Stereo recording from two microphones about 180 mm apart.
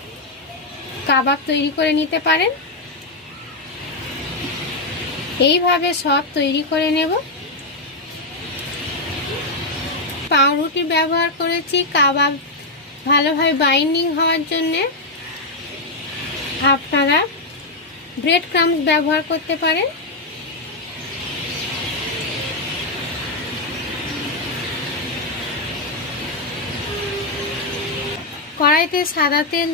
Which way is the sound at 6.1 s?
70° left (ahead or behind).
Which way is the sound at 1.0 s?
75° left (ahead or behind).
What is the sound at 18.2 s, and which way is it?
A woman's voice, 75° left (ahead or behind).